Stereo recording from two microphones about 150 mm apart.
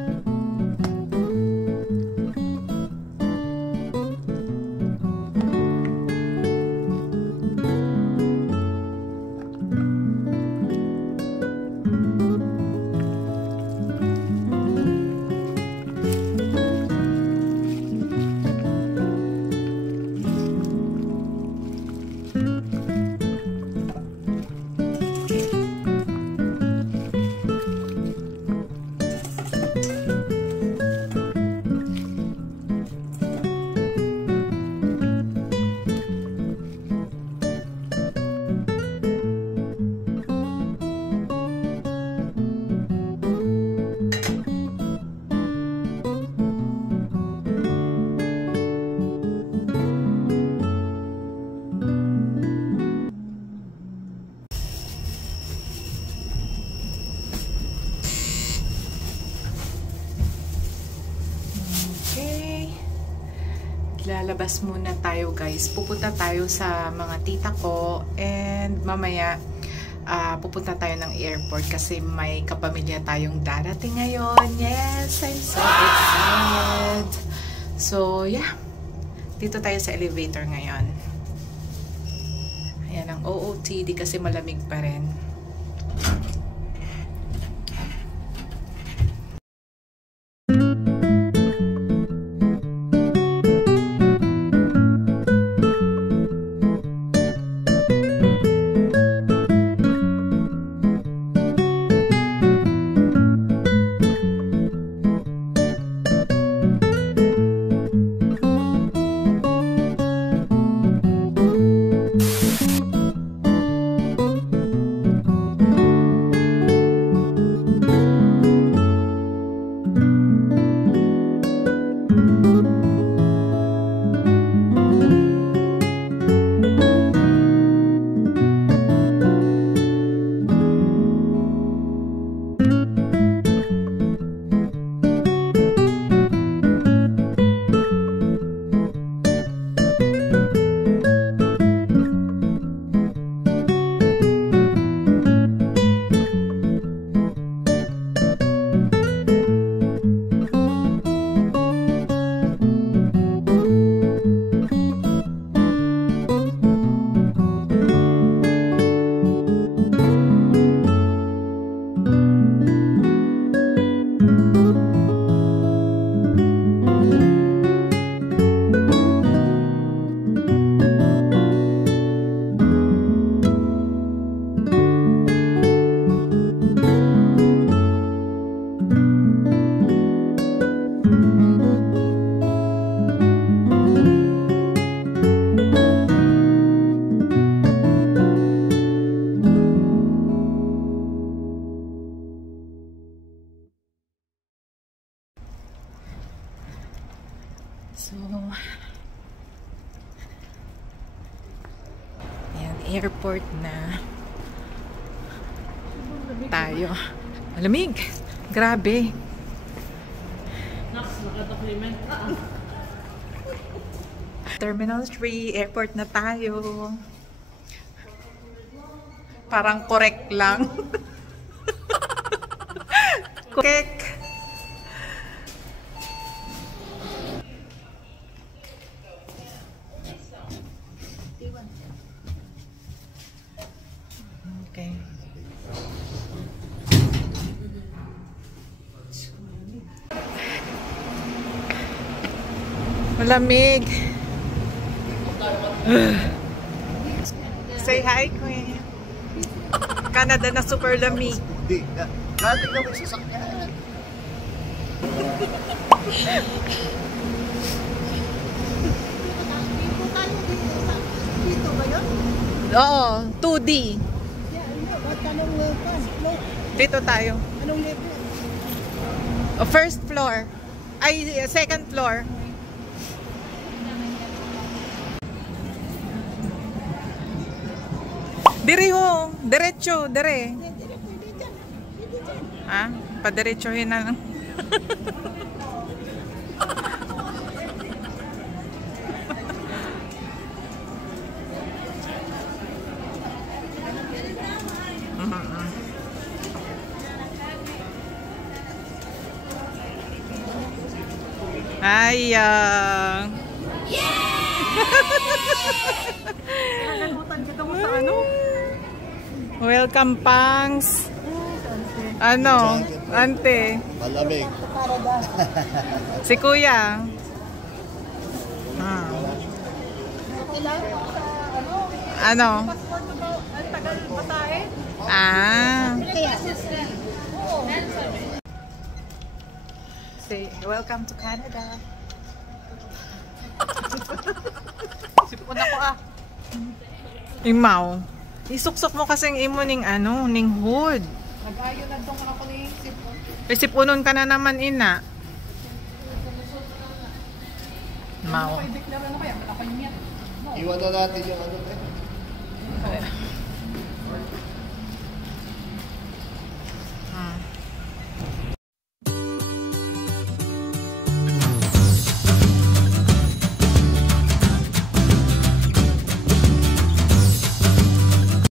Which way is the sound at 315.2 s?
90° right.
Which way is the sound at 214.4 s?
Centre (ahead or behind).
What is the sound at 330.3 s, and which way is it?
Speech, 20° left (ahead or behind).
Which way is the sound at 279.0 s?
10° left (ahead or behind).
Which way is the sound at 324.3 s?
15° right (ahead or behind).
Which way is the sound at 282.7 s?
Centre (ahead or behind).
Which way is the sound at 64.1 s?
10° right (ahead or behind).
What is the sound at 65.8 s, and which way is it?
A woman's voice, 20° right (ahead or behind).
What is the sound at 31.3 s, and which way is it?
Music, centre (ahead or behind).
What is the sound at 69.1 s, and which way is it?
A woman's voice, 20° right (ahead or behind).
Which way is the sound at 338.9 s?
5° right (ahead or behind).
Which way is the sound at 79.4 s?
15° right (ahead or behind).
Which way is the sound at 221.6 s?
5° right (ahead or behind).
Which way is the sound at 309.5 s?
60° left (ahead or behind).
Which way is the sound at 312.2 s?
10° left (ahead or behind).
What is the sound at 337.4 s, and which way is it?
Speech, centre (ahead or behind).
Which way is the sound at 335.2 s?
Centre (ahead or behind).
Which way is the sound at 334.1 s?
20° left (ahead or behind).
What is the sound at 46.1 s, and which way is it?
Guitar, centre (ahead or behind).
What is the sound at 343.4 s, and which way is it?
Speech, 5° right (ahead or behind).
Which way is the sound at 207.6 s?
Centre (ahead or behind).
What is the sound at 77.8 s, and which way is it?
A woman's voice, 30° right (ahead or behind).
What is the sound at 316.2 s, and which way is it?
Speech, 10° left (ahead or behind).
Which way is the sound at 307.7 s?
45° left (ahead or behind).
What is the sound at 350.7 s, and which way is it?
A man's voice, 80° right.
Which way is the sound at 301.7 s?
Centre (ahead or behind).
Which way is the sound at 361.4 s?
Centre (ahead or behind).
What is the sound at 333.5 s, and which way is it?
Music, centre (ahead or behind).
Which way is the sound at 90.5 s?
Centre (ahead or behind).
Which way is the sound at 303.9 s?
Centre (ahead or behind).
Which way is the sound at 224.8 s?
5° left (ahead or behind).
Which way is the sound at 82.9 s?
5° right (ahead or behind).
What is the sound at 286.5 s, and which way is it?
Bleat, centre (ahead or behind).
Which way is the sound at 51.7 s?
Centre (ahead or behind).